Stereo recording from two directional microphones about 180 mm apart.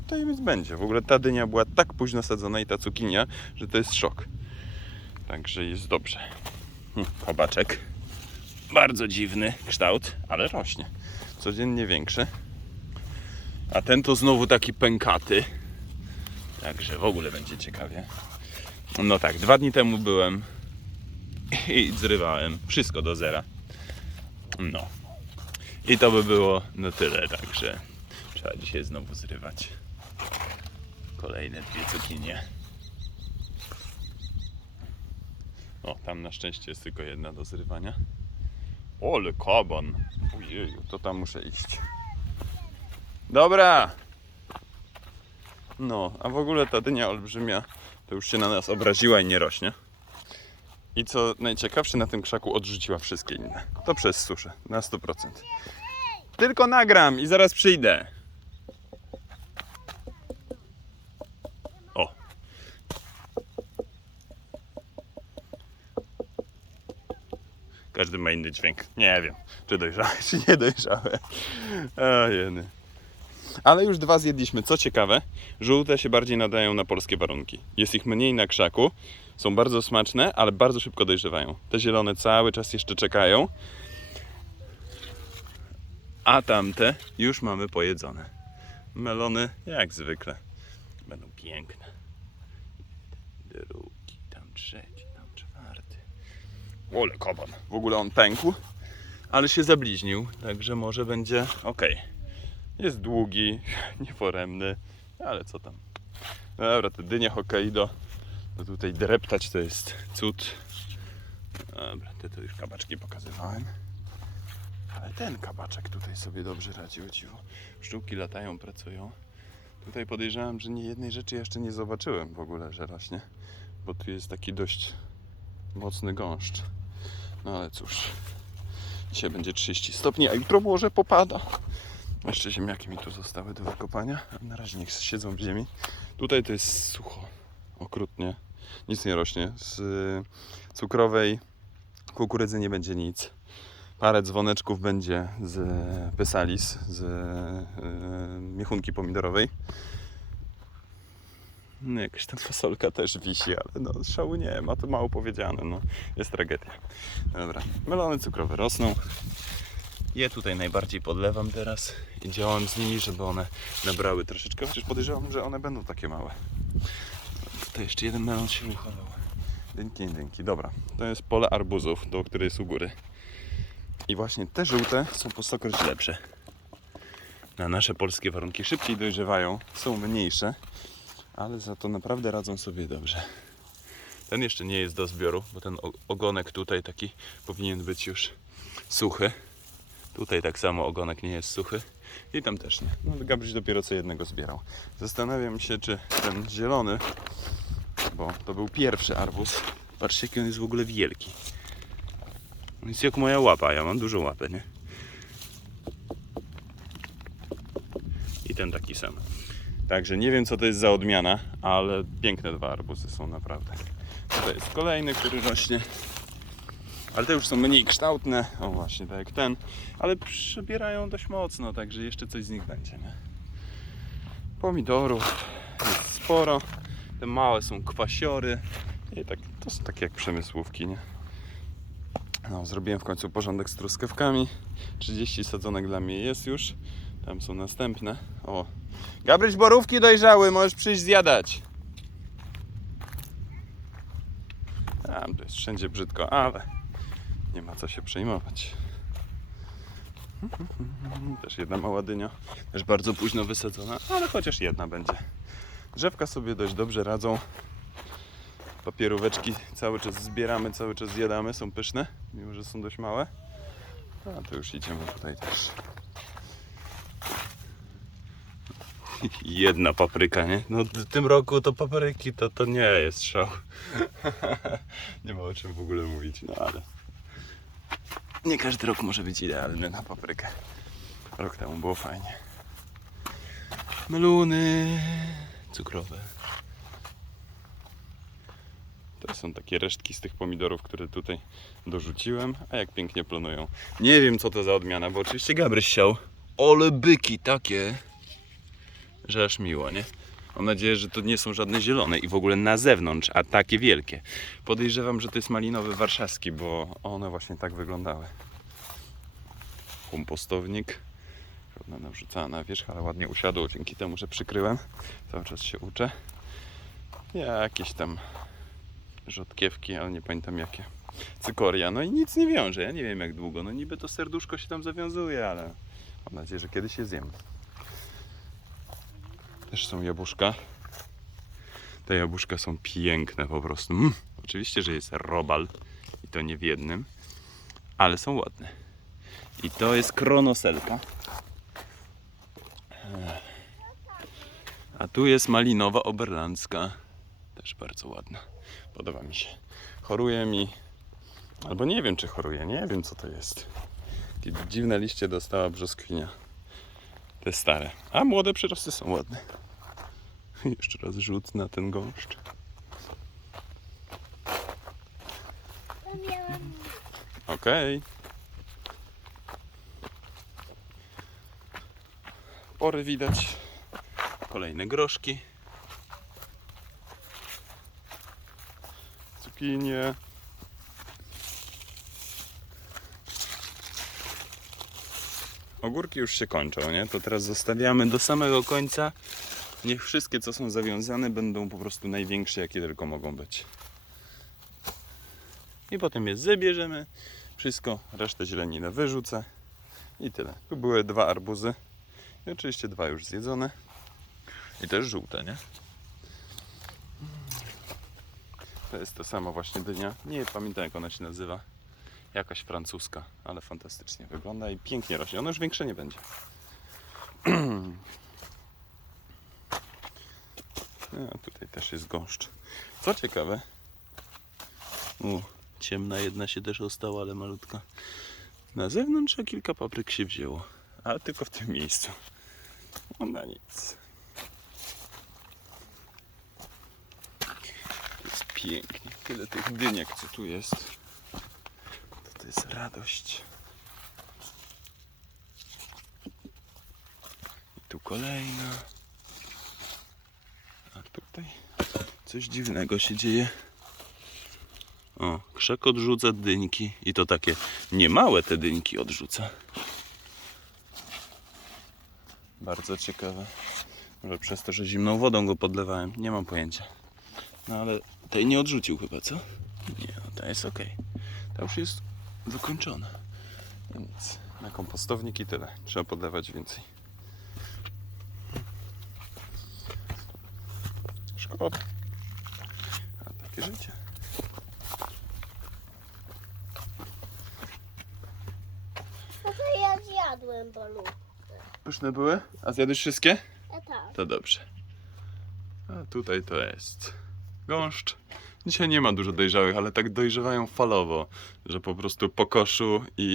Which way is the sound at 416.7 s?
10° left (ahead or behind).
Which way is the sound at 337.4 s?
15° left (ahead or behind).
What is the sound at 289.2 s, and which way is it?
Speech, 5° left (ahead or behind).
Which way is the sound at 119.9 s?
10° left (ahead or behind).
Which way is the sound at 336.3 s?
5° left (ahead or behind).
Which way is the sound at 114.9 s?
15° left (ahead or behind).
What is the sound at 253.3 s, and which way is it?
Speech, 5° left (ahead or behind).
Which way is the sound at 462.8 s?
20° left (ahead or behind).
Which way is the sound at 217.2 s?
20° left (ahead or behind).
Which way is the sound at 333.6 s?
25° left (ahead or behind).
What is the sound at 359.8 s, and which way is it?
Walk, 20° right (ahead or behind).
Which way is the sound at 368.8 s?
5° left (ahead or behind).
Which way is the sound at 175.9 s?
15° left (ahead or behind).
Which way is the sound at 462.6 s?
30° left (ahead or behind).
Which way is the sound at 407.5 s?
20° left (ahead or behind).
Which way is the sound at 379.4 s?
5° left (ahead or behind).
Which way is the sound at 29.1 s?
10° left (ahead or behind).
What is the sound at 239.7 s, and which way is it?
Speech, 20° left (ahead or behind).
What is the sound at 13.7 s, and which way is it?
Speech, 10° left (ahead or behind).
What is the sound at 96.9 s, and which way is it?
Speech, 20° left (ahead or behind).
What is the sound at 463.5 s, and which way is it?
Filing, 35° left (ahead or behind).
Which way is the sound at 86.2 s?
5° left (ahead or behind).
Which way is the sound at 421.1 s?
10° left (ahead or behind).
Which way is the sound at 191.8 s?
15° left (ahead or behind).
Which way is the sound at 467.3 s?
35° left (ahead or behind).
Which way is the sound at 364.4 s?
15° right (ahead or behind).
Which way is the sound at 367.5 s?
10° left (ahead or behind).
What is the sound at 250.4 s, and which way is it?
Speech, 10° left (ahead or behind).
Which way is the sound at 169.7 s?
15° left (ahead or behind).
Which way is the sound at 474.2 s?
35° left (ahead or behind).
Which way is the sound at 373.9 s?
Centre (ahead or behind).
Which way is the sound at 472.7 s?
35° left (ahead or behind).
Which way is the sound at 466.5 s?
25° left (ahead or behind).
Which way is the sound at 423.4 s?
35° left (ahead or behind).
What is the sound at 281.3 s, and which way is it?
Speech, 10° left (ahead or behind).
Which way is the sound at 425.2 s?
10° left (ahead or behind).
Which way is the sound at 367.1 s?
25° left (ahead or behind).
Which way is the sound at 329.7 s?
5° left (ahead or behind).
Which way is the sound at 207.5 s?
10° right (ahead or behind).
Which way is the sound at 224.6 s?
10° left (ahead or behind).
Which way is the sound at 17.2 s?
5° right (ahead or behind).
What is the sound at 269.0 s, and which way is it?
Speech, 10° left (ahead or behind).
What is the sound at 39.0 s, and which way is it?
Speech, 5° left (ahead or behind).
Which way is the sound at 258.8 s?
5° left (ahead or behind).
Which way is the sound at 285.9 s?
20° right (ahead or behind).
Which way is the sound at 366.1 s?
45° left (ahead or behind).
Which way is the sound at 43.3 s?
5° left (ahead or behind).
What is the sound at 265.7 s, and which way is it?
Walk, centre (ahead or behind).